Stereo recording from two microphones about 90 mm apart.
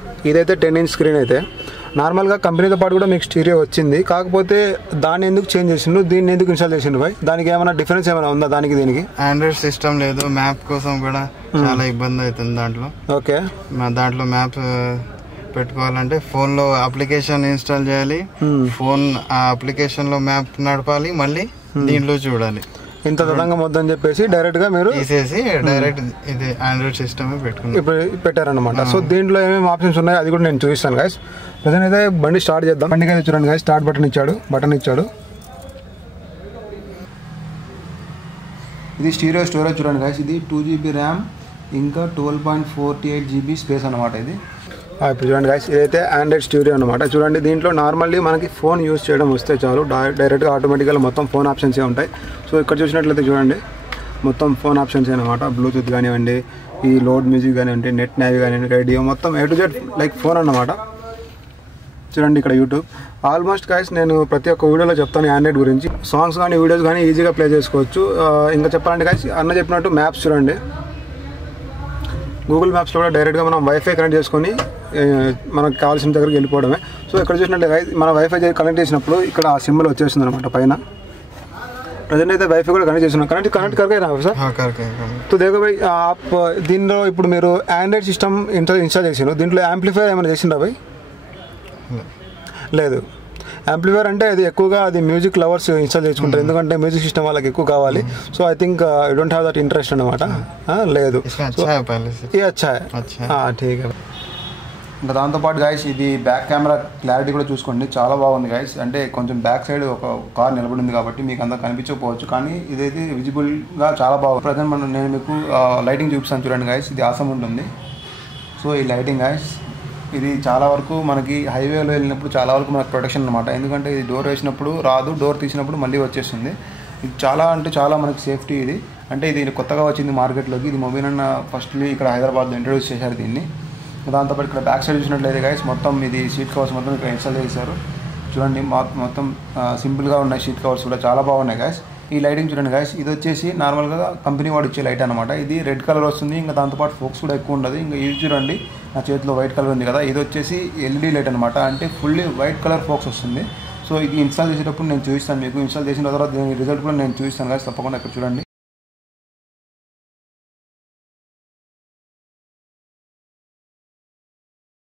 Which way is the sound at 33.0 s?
5° left (ahead or behind).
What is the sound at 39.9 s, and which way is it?
Speech, 45° right (ahead or behind).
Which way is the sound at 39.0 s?
30° right (ahead or behind).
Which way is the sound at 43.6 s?
35° right (ahead or behind).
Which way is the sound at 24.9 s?
10° right (ahead or behind).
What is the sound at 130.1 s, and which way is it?
Speech, 30° right (ahead or behind).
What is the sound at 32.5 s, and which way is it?
A man's voice, 20° right (ahead or behind).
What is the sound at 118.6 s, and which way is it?
Speech, 25° right (ahead or behind).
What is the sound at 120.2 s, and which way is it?
Speech, 10° right (ahead or behind).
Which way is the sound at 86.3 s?
35° right (ahead or behind).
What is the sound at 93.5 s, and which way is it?
Speech, 45° right (ahead or behind).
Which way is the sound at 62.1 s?
10° left (ahead or behind).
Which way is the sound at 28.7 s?
25° right (ahead or behind).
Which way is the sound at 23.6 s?
45° right (ahead or behind).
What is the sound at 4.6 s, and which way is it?
A man's voice, 30° right (ahead or behind).